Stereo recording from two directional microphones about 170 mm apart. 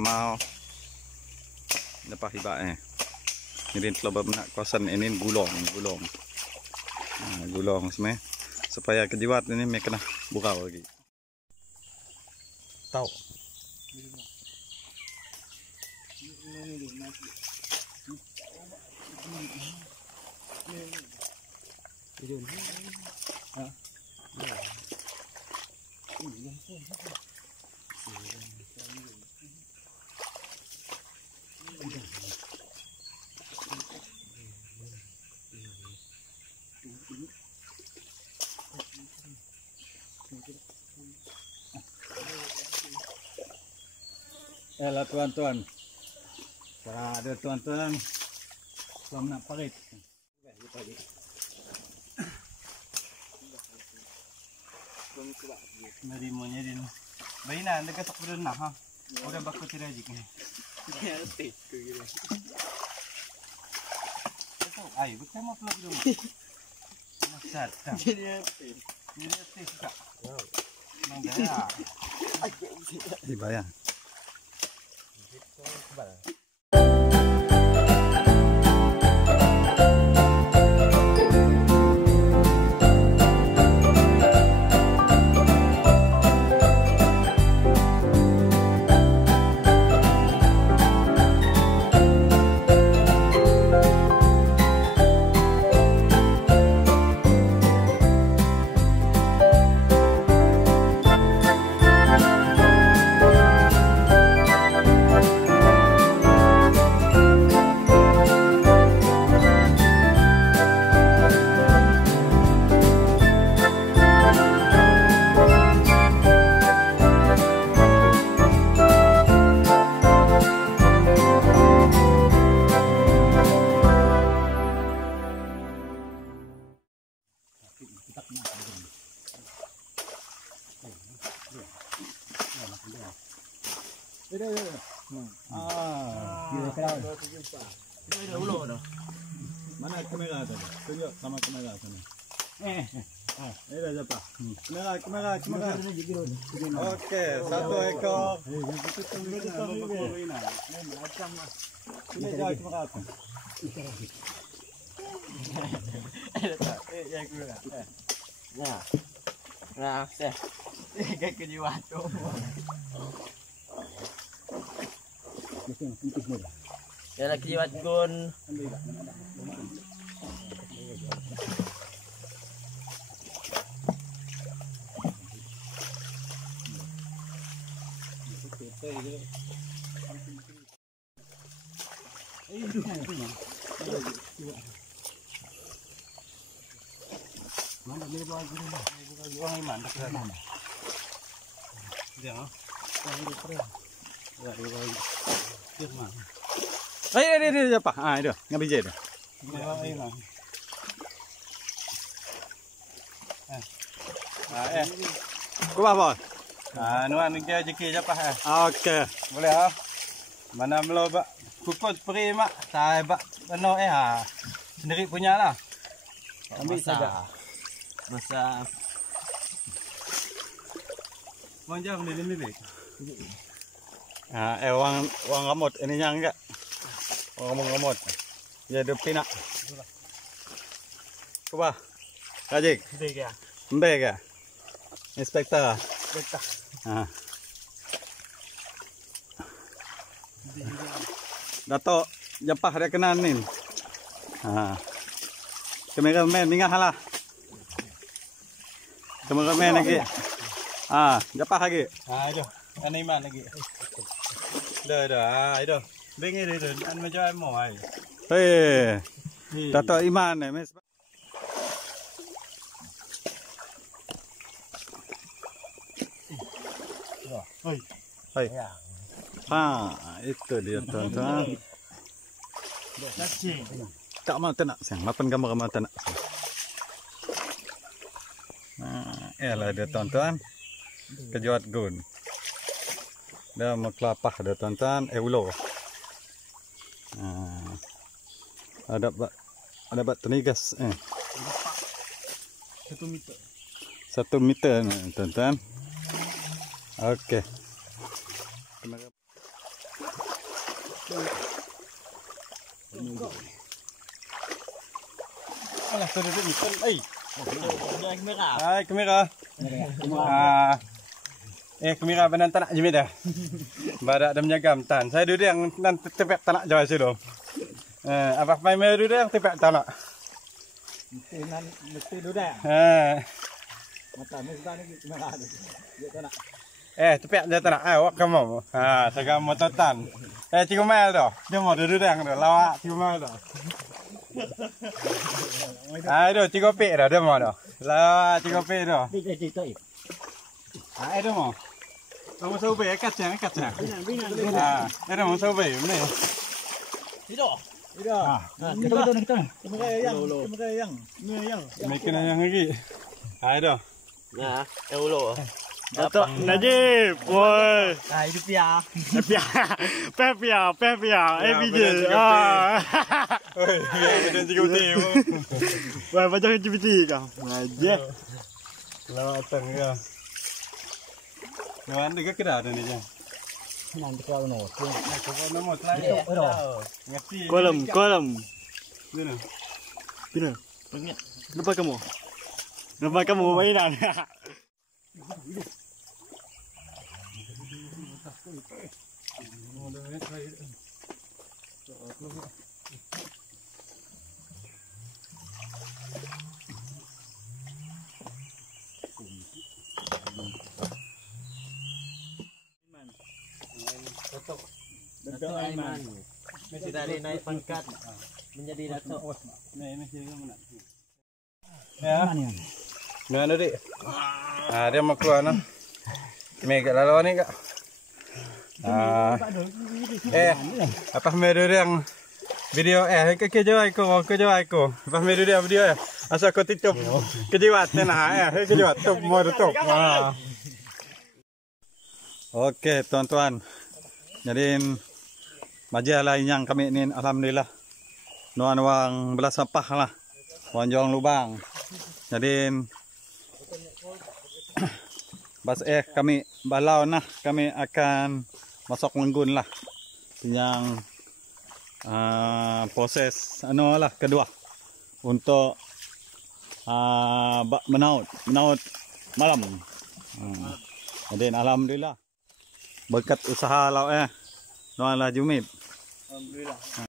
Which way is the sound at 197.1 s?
Centre (ahead or behind).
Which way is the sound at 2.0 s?
Centre (ahead or behind).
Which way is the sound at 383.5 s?
30° right (ahead or behind).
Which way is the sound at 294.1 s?
5° left (ahead or behind).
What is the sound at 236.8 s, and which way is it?
Speech, 5° left (ahead or behind).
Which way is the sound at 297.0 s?
15° left (ahead or behind).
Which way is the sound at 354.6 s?
5° right (ahead or behind).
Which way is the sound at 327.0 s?
Centre (ahead or behind).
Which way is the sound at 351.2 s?
25° left (ahead or behind).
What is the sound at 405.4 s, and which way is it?
Speech, 20° left (ahead or behind).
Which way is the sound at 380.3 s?
20° right (ahead or behind).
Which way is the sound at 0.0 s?
Centre (ahead or behind).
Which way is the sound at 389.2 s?
5° left (ahead or behind).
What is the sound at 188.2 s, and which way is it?
Speech, 10° left (ahead or behind).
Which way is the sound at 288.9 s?
15° left (ahead or behind).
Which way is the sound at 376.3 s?
10° left (ahead or behind).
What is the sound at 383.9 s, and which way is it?
Speech, 55° right (ahead or behind).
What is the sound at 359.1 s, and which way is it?
Speech, 5° left (ahead or behind).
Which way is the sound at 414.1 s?
65° left (ahead or behind).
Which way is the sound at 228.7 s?
10° right (ahead or behind).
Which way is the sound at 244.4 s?
10° left (ahead or behind).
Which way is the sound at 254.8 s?
55° left (ahead or behind).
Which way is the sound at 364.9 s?
15° right (ahead or behind).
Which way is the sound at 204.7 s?
10° left (ahead or behind).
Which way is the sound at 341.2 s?
Centre (ahead or behind).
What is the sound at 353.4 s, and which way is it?
Speech, 45° right (ahead or behind).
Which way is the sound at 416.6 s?
5° right (ahead or behind).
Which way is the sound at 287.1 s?
5° left (ahead or behind).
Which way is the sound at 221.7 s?
5° right (ahead or behind).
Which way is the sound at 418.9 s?
Centre (ahead or behind).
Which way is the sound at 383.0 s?
Centre (ahead or behind).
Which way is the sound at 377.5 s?
5° right (ahead or behind).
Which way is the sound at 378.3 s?
60° left (ahead or behind).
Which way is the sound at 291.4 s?
15° left (ahead or behind).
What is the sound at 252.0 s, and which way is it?
Speech, 30° left (ahead or behind).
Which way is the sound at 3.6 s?
5° left (ahead or behind).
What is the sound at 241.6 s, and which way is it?
Speech, centre (ahead or behind).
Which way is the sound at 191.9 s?
Centre (ahead or behind).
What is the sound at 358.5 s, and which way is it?
Speech, 55° right (ahead or behind).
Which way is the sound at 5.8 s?
5° left (ahead or behind).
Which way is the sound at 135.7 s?
15° right (ahead or behind).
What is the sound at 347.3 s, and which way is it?
Speech, 65° left (ahead or behind).